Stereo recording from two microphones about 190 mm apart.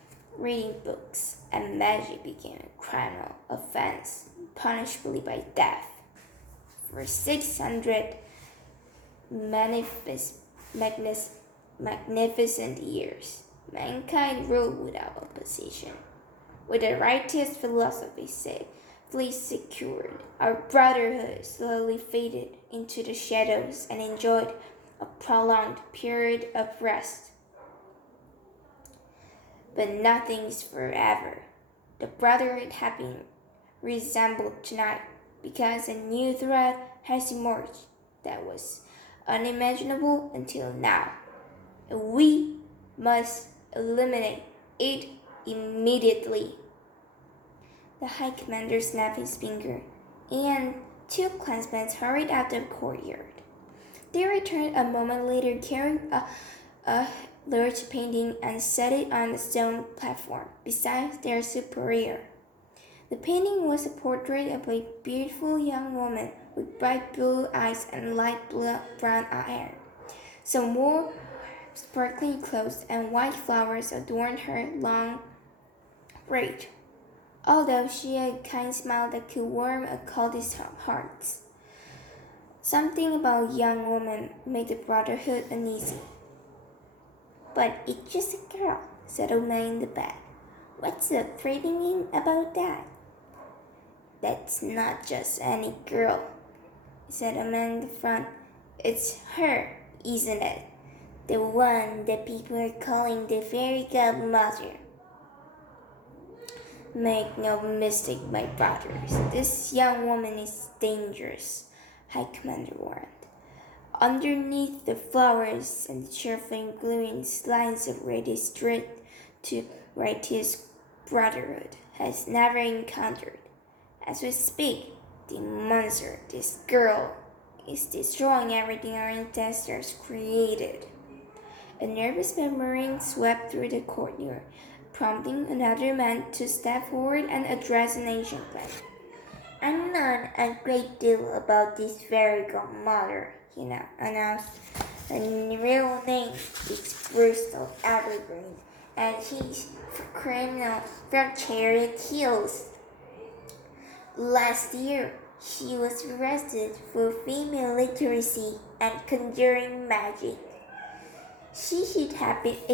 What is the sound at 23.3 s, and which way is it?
A woman's voice, 45° left (ahead or behind).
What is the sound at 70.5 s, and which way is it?
A woman's voice, 40° left (ahead or behind).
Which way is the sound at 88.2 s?
35° left (ahead or behind).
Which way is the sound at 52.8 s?
40° left (ahead or behind).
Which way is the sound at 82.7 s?
40° left (ahead or behind).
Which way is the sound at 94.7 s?
45° left (ahead or behind).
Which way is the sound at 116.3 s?
40° left (ahead or behind).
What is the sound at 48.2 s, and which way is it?
A woman's voice, 50° left (ahead or behind).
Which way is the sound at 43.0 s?
45° left (ahead or behind).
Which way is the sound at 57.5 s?
40° left (ahead or behind).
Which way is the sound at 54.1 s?
45° left (ahead or behind).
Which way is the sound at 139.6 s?
45° left (ahead or behind).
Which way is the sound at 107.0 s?
45° left (ahead or behind).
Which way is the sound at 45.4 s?
50° left (ahead or behind).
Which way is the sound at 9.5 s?
50° left (ahead or behind).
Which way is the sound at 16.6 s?
55° left (ahead or behind).